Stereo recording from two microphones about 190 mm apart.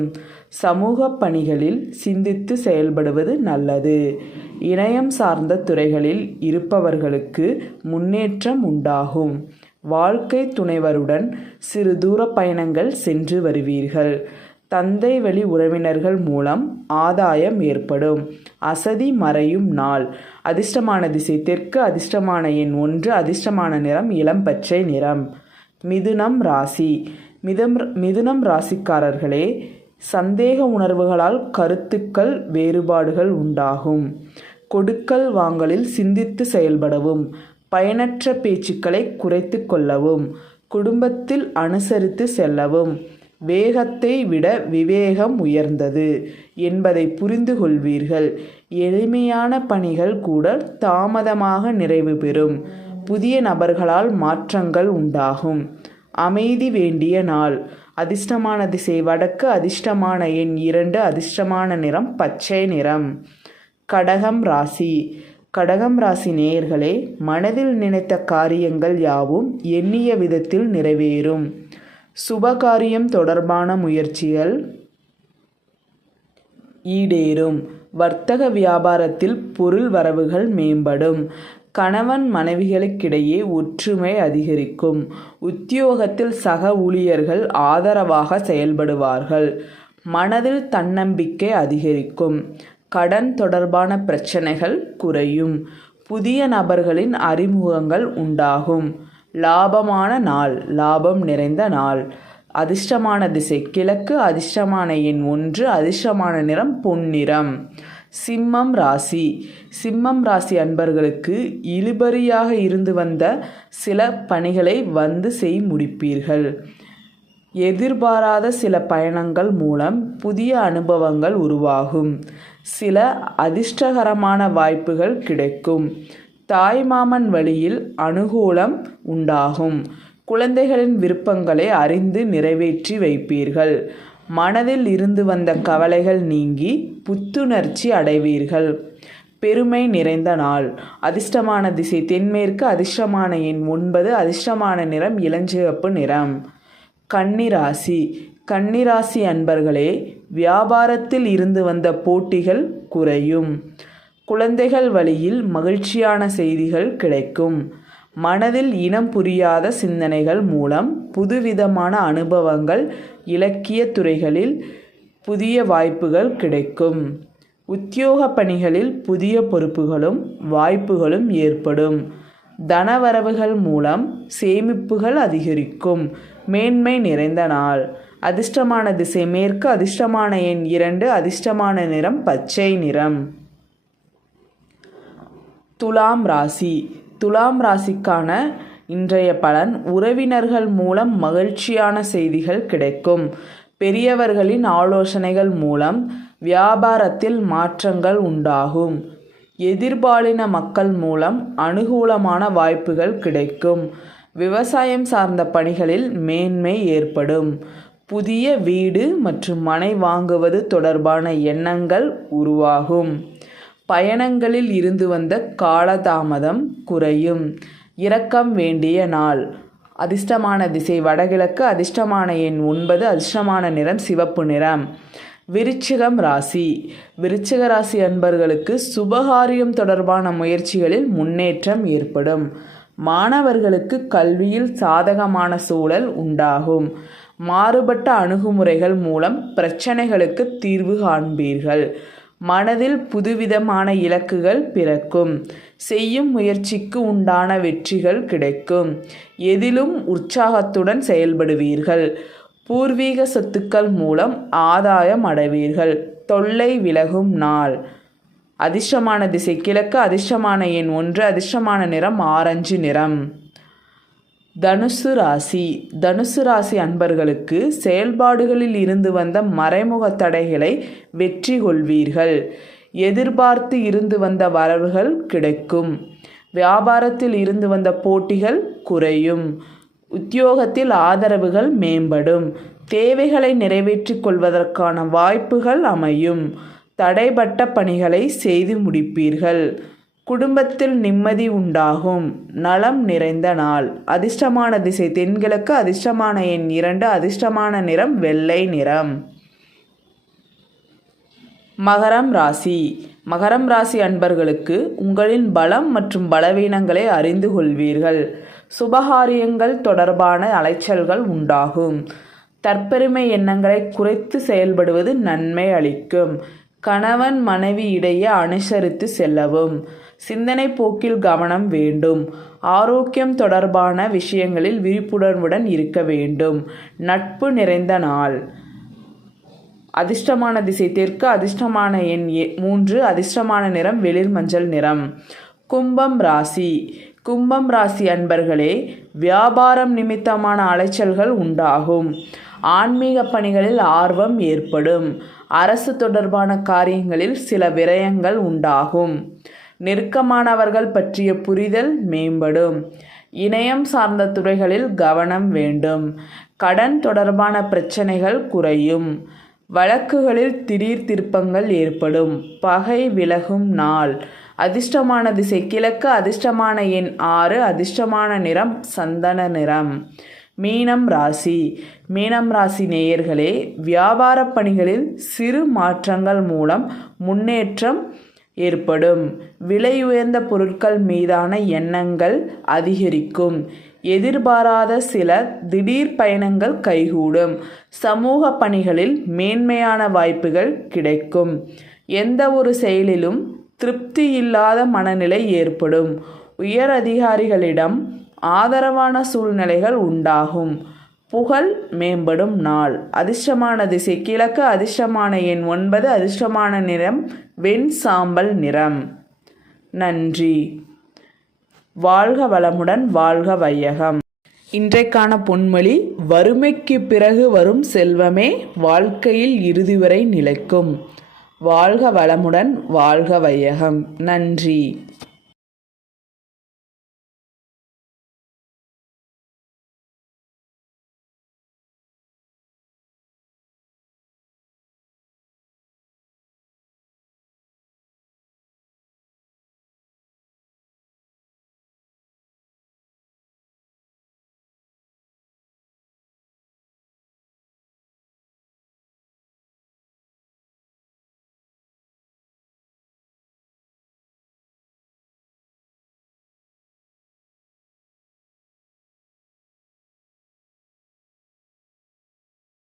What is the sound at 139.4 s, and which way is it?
Speech, centre (ahead or behind).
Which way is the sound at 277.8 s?
5° left (ahead or behind).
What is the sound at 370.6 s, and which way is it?
Speech, centre (ahead or behind).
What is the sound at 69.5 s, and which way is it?
Speech, 5° right (ahead or behind).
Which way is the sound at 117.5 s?
5° right (ahead or behind).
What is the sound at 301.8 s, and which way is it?
A woman's voice, centre (ahead or behind).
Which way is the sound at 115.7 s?
5° right (ahead or behind).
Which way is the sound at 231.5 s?
10° right (ahead or behind).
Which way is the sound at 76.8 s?
10° right (ahead or behind).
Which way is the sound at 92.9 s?
Centre (ahead or behind).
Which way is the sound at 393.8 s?
Centre (ahead or behind).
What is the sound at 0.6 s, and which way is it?
A woman's voice, 5° right (ahead or behind).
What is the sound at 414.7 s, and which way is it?
A woman's voice, 45° right (ahead or behind).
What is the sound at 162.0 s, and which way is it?
Speech, centre (ahead or behind).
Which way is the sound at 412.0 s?
Centre (ahead or behind).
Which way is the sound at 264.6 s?
Centre (ahead or behind).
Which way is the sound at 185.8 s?
Centre (ahead or behind).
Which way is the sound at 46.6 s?
Centre (ahead or behind).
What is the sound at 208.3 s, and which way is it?
A woman's voice, centre (ahead or behind).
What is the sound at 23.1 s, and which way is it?
A woman's voice, 5° right (ahead or behind).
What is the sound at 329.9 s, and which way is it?
A woman's voice, 5° right (ahead or behind).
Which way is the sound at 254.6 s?
Centre (ahead or behind).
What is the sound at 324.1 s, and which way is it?
A woman's voice, centre (ahead or behind).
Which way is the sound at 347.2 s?
Centre (ahead or behind).